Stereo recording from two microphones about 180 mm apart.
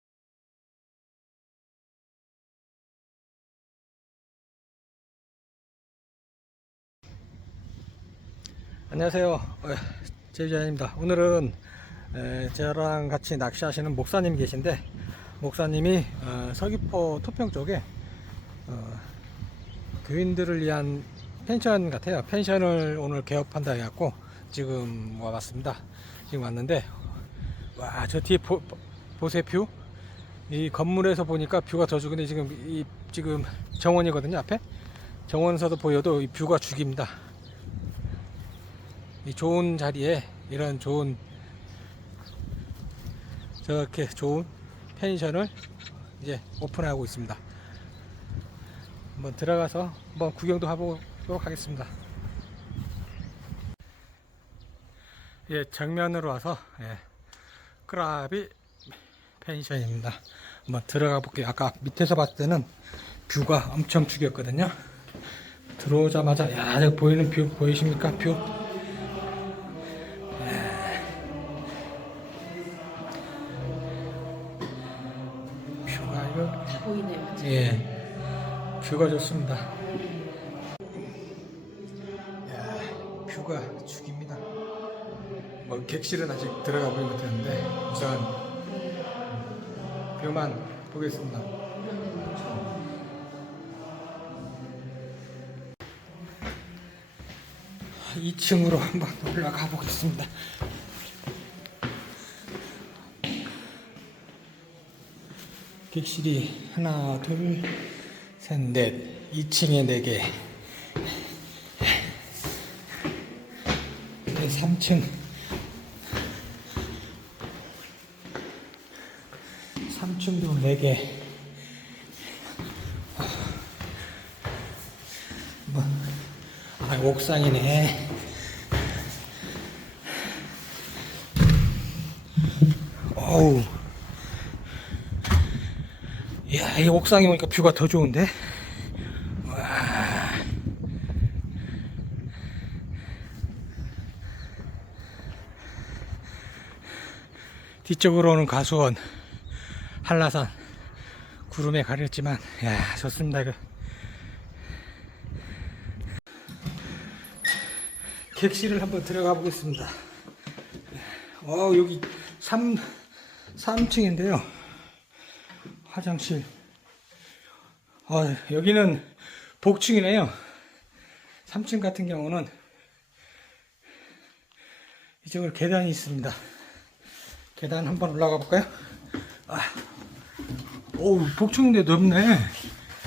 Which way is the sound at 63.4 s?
10° right (ahead or behind).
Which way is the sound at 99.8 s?
35° right (ahead or behind).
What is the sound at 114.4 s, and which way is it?
Speech, 45° right (ahead or behind).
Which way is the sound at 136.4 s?
Centre (ahead or behind).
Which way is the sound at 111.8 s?
35° right (ahead or behind).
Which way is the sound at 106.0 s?
35° right (ahead or behind).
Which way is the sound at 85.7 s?
5° right (ahead or behind).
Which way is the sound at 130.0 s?
10° right (ahead or behind).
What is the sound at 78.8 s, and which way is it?
A man's voice, 5° right (ahead or behind).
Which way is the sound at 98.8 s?
20° right (ahead or behind).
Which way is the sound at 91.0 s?
5° right (ahead or behind).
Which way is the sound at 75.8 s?
10° right (ahead or behind).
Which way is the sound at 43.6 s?
5° right (ahead or behind).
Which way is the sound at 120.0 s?
40° right (ahead or behind).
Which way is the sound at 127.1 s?
25° right (ahead or behind).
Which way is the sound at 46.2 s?
Centre (ahead or behind).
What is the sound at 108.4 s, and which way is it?
A man's voice, 20° right (ahead or behind).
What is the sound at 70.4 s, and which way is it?
Gasp, 15° right (ahead or behind).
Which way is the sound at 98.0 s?
30° right (ahead or behind).